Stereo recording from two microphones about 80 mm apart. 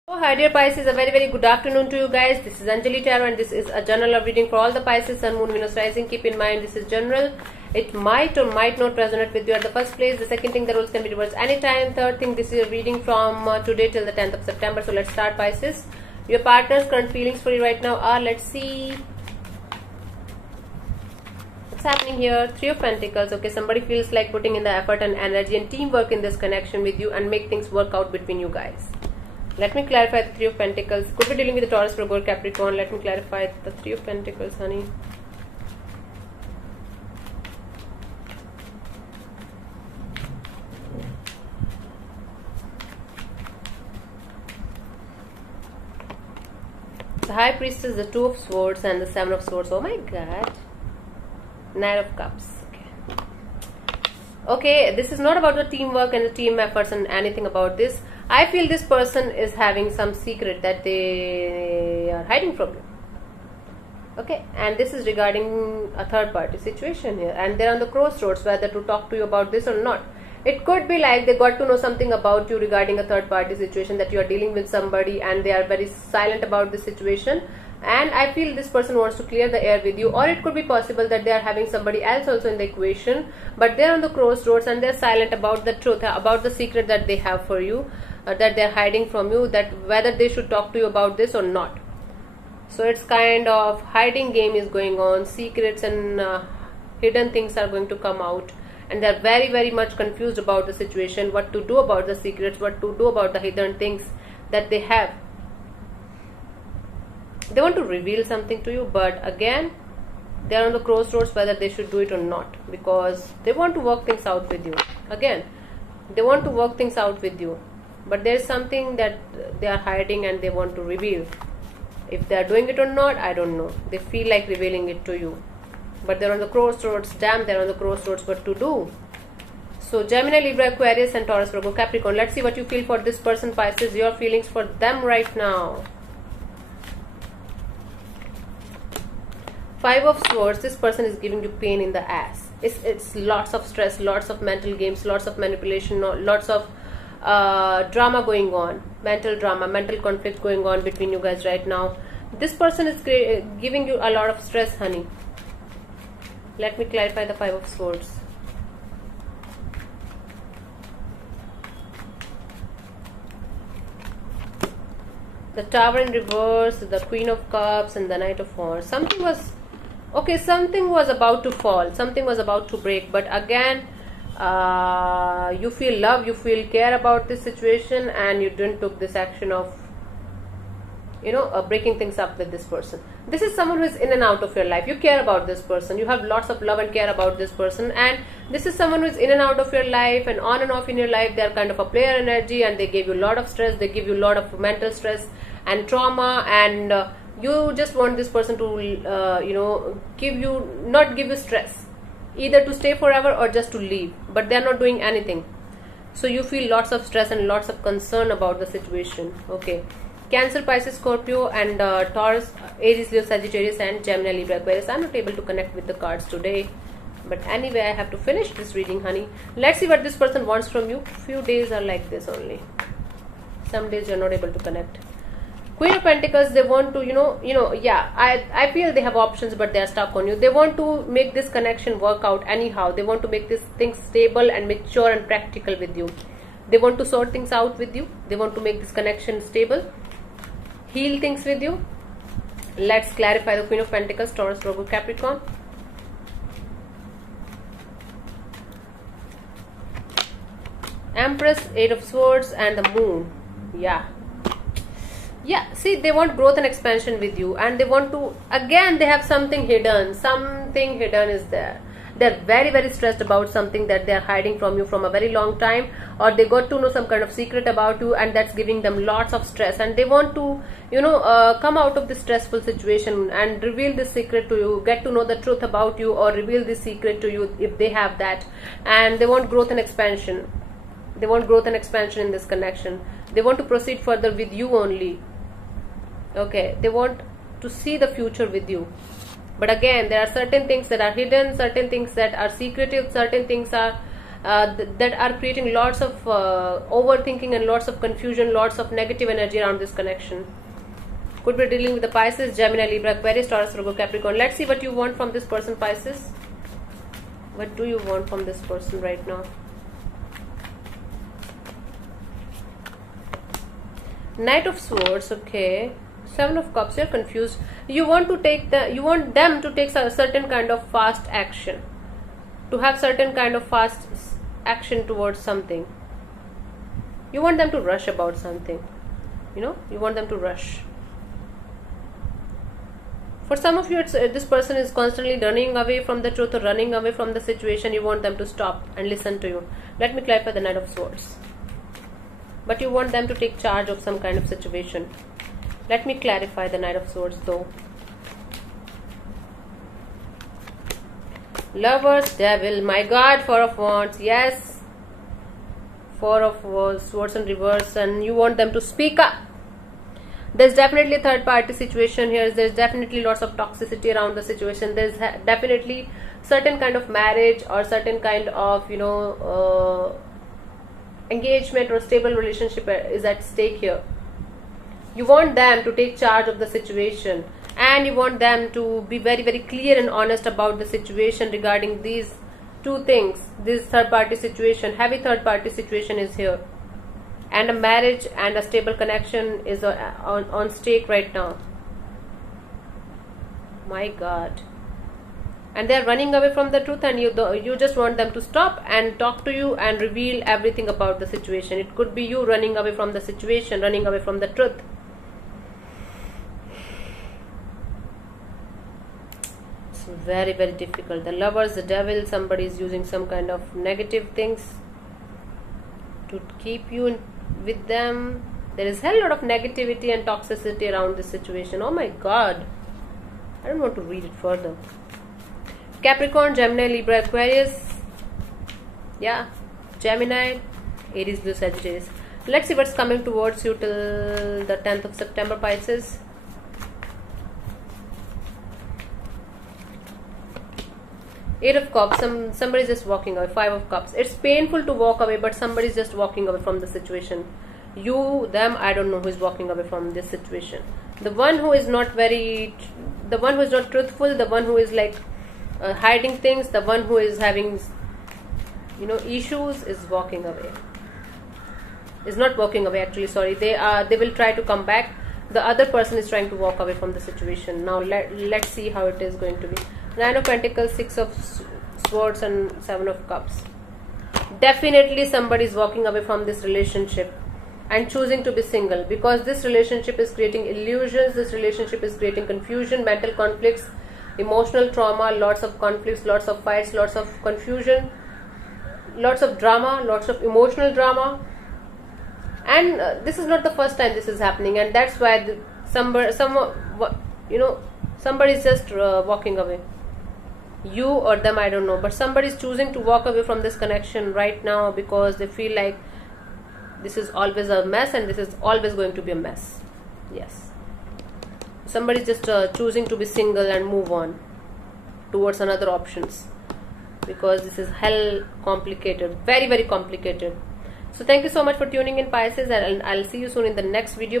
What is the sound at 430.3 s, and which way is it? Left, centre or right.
A woman's voice, centre.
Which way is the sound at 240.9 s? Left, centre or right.
Centre.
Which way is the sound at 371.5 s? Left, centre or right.
Centre.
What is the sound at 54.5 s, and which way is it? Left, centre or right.
A woman's voice, centre.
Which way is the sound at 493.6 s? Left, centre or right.
Centre.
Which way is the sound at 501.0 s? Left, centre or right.
Centre.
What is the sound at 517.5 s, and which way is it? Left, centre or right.
Speech, centre.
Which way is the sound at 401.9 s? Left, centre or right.
Centre.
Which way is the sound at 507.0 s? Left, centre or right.
Centre.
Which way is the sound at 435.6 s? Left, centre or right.
Centre.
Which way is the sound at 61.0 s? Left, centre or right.
Centre.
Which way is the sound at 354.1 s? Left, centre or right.
Centre.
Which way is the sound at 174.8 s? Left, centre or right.
Centre.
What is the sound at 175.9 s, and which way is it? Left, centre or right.
A woman's voice, centre.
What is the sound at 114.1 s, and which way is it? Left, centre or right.
Speech, centre.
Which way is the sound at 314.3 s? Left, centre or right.
Centre.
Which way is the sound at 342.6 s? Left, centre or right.
Centre.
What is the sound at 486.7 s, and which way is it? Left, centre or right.
A woman's voice, centre.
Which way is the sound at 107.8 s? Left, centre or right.
Centre.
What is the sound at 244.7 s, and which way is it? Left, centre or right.
A woman's voice, centre.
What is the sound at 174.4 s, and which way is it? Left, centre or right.
A woman's voice, centre.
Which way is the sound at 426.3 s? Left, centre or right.
Centre.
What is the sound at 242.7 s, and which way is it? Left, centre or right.
A woman's voice, centre.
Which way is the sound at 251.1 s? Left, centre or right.
Centre.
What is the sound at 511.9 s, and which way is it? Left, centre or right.
A woman's voice, centre.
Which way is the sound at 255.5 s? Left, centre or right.
Centre.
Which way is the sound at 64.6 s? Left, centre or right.
Left.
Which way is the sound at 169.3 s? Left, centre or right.
Centre.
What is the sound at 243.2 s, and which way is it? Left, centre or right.
A woman's voice, centre.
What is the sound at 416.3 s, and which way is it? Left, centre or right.
A woman's voice, centre.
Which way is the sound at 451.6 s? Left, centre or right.
Centre.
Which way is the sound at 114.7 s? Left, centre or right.
Centre.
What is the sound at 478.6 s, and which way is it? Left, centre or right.
A woman's voice, centre.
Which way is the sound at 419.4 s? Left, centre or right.
Centre.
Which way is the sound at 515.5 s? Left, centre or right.
Centre.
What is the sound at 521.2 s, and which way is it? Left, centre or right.
A woman's voice, centre.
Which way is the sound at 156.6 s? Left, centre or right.
Centre.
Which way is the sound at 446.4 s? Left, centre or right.
Right.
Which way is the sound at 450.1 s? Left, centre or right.
Centre.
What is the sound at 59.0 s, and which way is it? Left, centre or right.
A woman's voice, centre.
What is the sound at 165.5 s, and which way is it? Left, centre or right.
A woman's voice, centre.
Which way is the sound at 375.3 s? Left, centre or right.
Centre.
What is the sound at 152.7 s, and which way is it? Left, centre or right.
A woman's voice, centre.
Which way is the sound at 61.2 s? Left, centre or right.
Left.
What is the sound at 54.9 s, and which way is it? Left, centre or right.
A woman's voice, centre.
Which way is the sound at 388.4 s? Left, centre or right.
Centre.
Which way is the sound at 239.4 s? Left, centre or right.
Centre.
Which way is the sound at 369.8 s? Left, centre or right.
Right.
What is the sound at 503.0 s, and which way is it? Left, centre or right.
A man's voice, centre.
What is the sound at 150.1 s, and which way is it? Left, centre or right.
A woman's voice, centre.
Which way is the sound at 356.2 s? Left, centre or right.
Centre.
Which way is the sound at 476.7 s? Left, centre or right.
Left.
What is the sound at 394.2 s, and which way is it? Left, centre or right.
A woman's voice, centre.